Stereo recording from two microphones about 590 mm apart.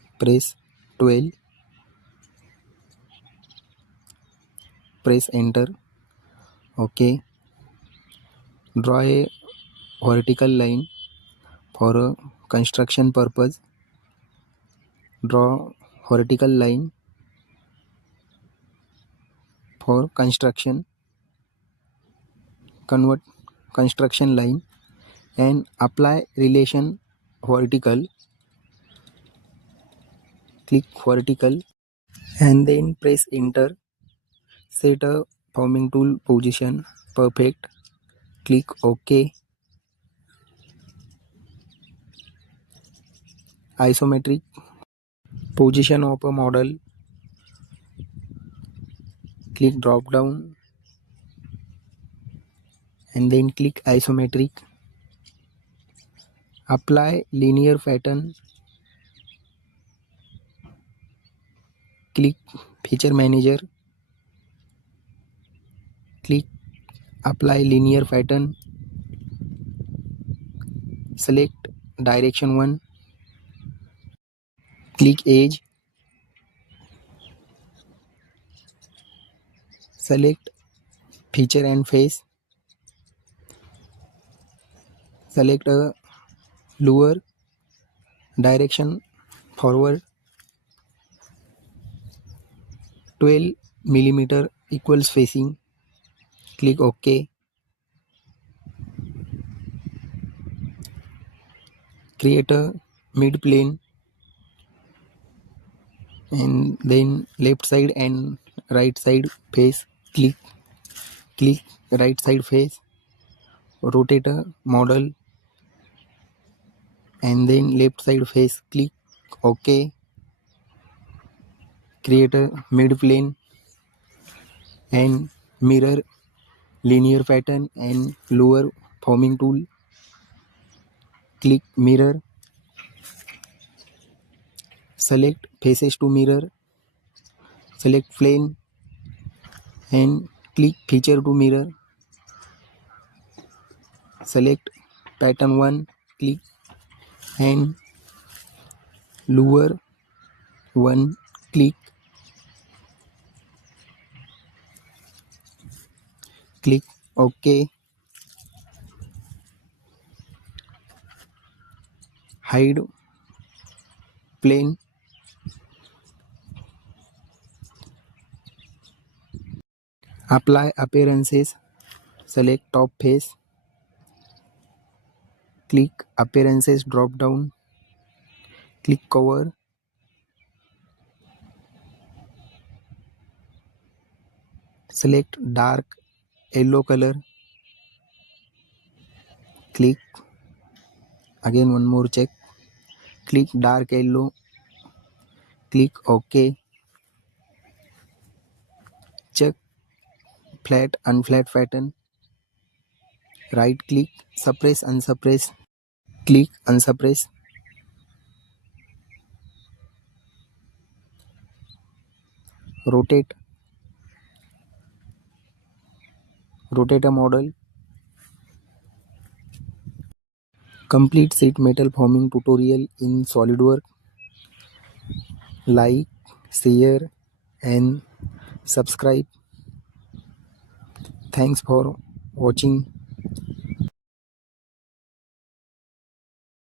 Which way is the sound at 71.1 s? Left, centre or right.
Left.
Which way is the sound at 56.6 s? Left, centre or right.
Left.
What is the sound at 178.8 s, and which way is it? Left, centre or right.
Speech, left.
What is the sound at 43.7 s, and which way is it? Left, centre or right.
Speech, left.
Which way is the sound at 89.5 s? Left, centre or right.
Left.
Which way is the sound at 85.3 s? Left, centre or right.
Left.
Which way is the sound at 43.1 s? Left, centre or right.
Left.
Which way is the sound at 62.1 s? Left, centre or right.
Left.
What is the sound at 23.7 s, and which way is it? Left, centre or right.
Speech, left.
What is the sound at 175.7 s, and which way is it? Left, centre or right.
Speech, left.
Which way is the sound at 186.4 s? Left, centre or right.
Left.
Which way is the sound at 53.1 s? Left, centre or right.
Left.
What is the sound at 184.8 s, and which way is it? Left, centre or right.
Speech, left.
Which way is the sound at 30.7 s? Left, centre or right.
Left.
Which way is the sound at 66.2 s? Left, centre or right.
Left.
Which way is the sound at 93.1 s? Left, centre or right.
Left.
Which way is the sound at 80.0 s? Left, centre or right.
Left.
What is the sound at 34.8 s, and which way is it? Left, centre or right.
Speech, left.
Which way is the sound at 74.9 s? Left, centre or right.
Left.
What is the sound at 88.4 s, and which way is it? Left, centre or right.
Speech, left.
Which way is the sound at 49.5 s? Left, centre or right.
Left.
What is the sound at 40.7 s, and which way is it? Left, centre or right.
Bird, left.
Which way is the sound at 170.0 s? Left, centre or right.
Left.